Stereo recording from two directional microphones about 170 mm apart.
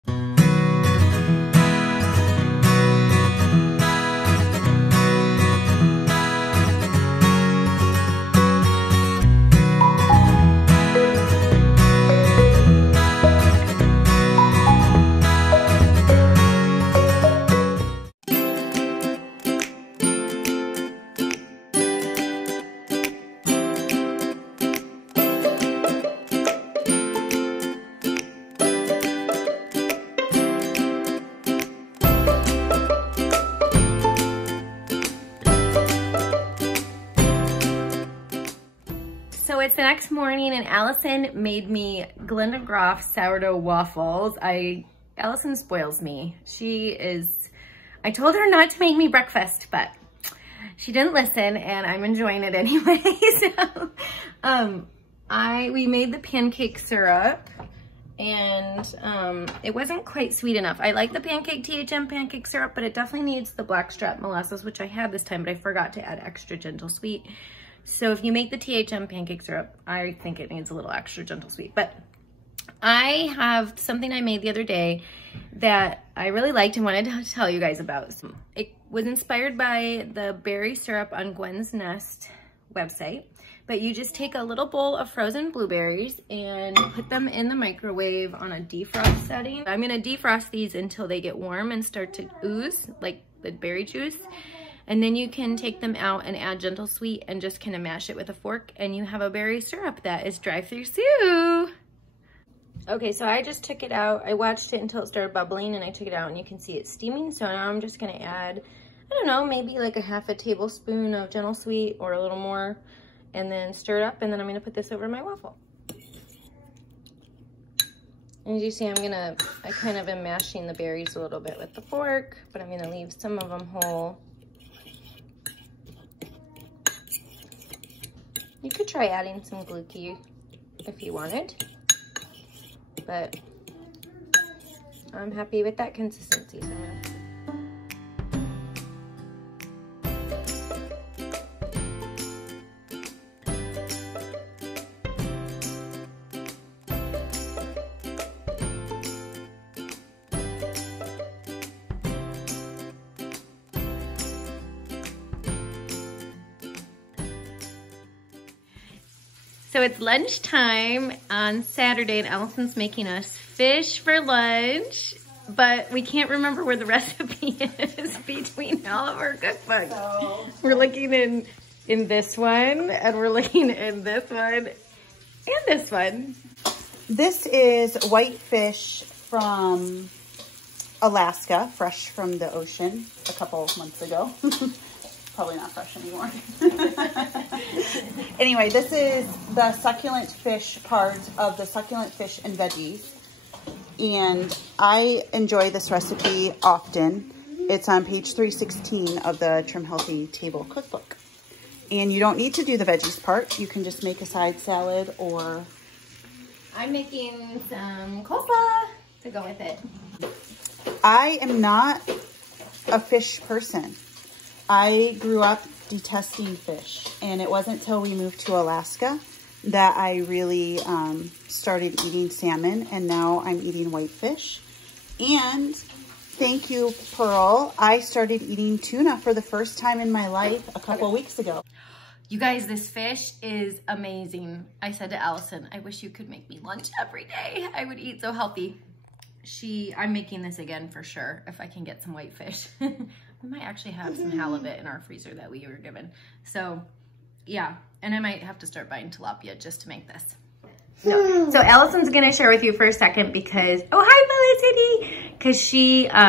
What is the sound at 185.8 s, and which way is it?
Speech, 5° left (ahead or behind).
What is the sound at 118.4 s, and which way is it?
A woman's voice, centre (ahead or behind).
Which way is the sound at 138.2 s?
Centre (ahead or behind).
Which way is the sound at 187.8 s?
15° left (ahead or behind).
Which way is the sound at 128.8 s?
Centre (ahead or behind).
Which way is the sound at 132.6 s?
5° right (ahead or behind).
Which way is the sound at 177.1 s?
15° left (ahead or behind).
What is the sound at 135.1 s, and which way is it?
A woman's voice, 5° right (ahead or behind).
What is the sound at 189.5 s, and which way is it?
A woman's voice, 20° left (ahead or behind).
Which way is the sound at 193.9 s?
20° left (ahead or behind).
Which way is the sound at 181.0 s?
15° left (ahead or behind).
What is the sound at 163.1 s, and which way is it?
Speech, 5° left (ahead or behind).